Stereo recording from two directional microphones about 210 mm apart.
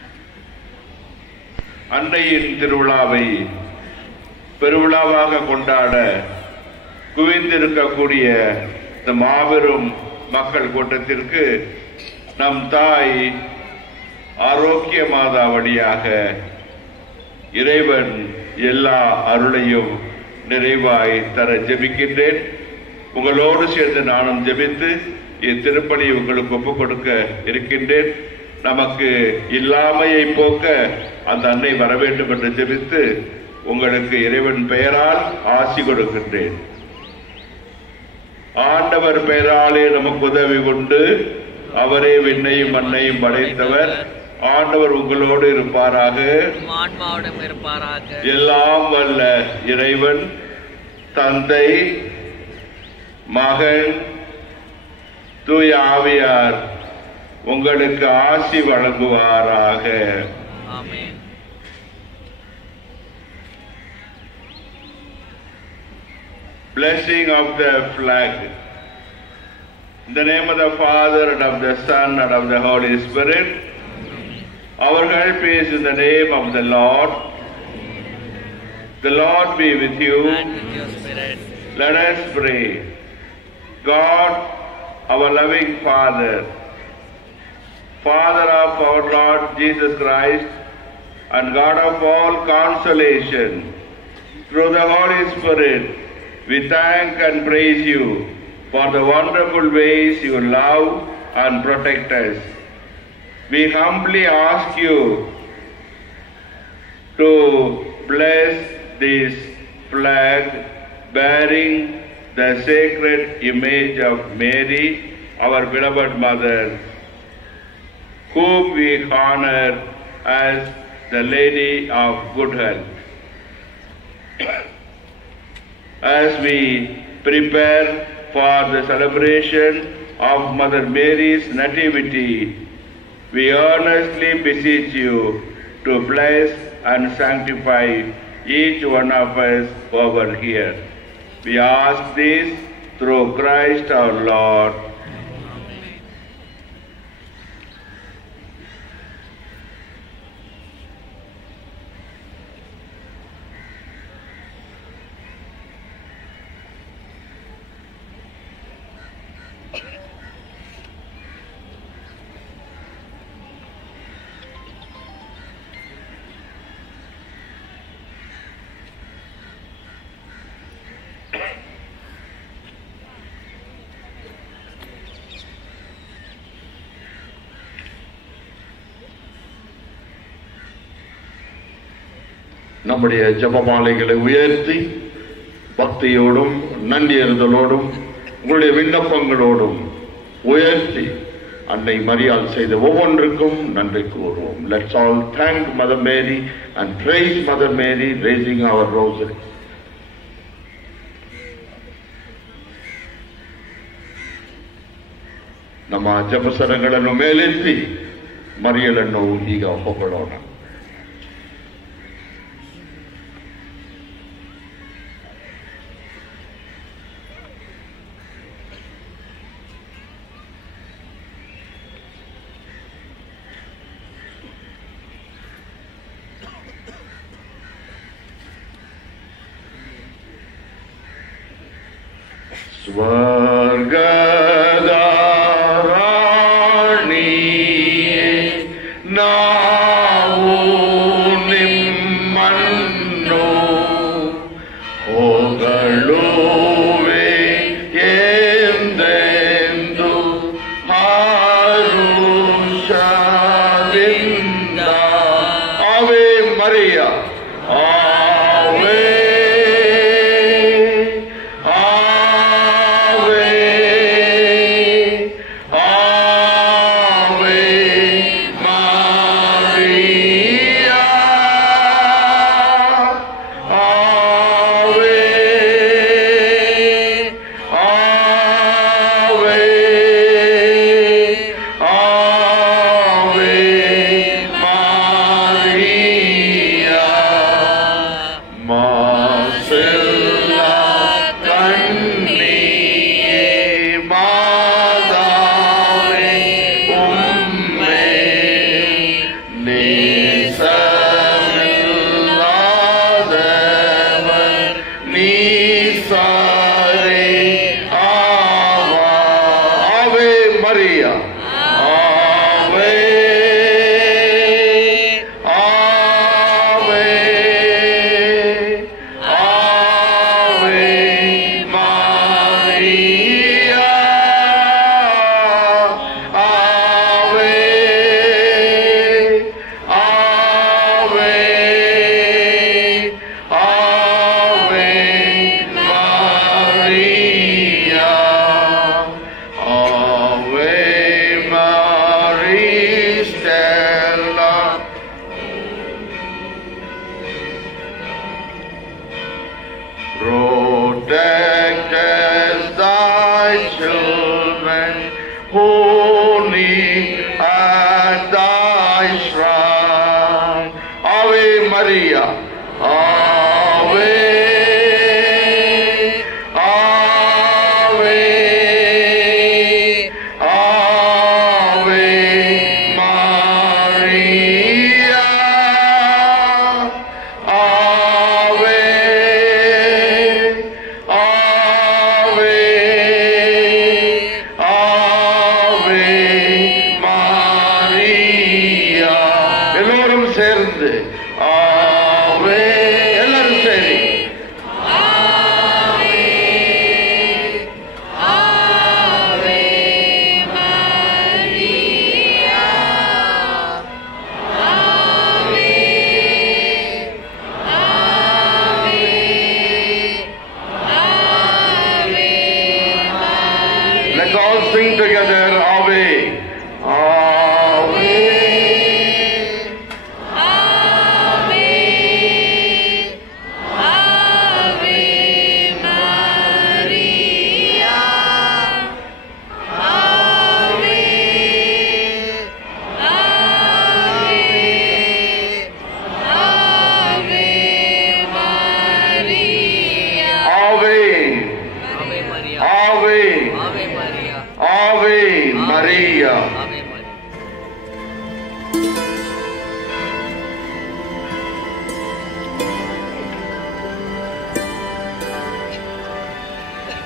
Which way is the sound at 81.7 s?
65° right (ahead or behind).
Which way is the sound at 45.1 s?
70° right (ahead or behind).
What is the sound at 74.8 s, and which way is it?
A man's voice, 70° right (ahead or behind).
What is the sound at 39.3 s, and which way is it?
A man's voice, 70° right (ahead or behind).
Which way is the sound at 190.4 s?
70° right (ahead or behind).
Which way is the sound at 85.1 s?
70° right (ahead or behind).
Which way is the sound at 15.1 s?
70° right (ahead or behind).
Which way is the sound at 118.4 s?
70° right (ahead or behind).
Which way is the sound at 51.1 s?
70° right (ahead or behind).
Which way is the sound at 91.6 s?
65° right (ahead or behind).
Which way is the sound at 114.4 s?
75° right (ahead or behind).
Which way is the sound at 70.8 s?
70° right (ahead or behind).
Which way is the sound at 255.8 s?
70° right (ahead or behind).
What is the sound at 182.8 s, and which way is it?
A man's voice, 70° right (ahead or behind).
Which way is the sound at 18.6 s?
75° right (ahead or behind).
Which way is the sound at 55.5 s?
70° right (ahead or behind).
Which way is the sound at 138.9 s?
60° right (ahead or behind).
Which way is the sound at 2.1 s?
65° right (ahead or behind).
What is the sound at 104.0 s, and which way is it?
A man's voice, 70° right (ahead or behind).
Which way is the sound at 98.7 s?
70° right (ahead or behind).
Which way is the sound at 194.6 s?
65° right (ahead or behind).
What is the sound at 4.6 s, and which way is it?
A man's voice, 70° right (ahead or behind).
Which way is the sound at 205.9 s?
70° right (ahead or behind).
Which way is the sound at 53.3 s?
70° right (ahead or behind).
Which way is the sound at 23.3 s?
75° right (ahead or behind).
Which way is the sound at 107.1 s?
70° right (ahead or behind).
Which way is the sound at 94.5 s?
70° right (ahead or behind).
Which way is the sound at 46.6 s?
Centre (ahead or behind).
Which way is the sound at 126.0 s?
70° right (ahead or behind).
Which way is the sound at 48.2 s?
75° right (ahead or behind).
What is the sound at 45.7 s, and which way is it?
A man's voice, 70° right (ahead or behind).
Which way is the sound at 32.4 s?
70° right (ahead or behind).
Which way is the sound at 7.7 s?
70° right (ahead or behind).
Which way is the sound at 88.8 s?
70° right (ahead or behind).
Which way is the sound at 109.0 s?
70° right (ahead or behind).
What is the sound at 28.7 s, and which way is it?
A man's voice, 75° right (ahead or behind).